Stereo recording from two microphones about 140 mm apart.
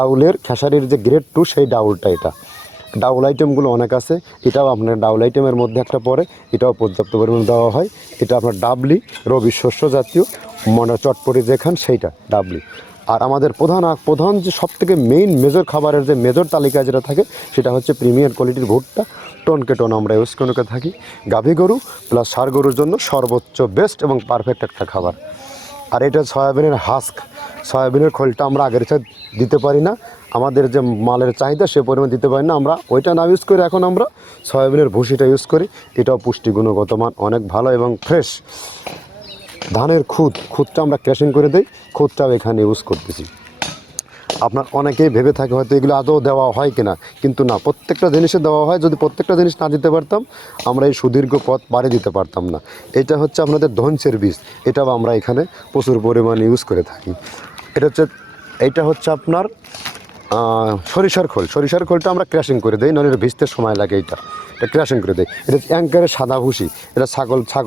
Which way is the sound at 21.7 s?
25° left (ahead or behind).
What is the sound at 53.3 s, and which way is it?
Speech, 25° left (ahead or behind).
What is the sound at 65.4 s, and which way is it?
Speech, 15° left (ahead or behind).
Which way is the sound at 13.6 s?
20° left (ahead or behind).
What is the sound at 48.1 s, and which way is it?
Speech, 30° left (ahead or behind).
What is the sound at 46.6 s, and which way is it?
Speech, 35° left (ahead or behind).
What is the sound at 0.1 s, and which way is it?
Speech, 15° left (ahead or behind).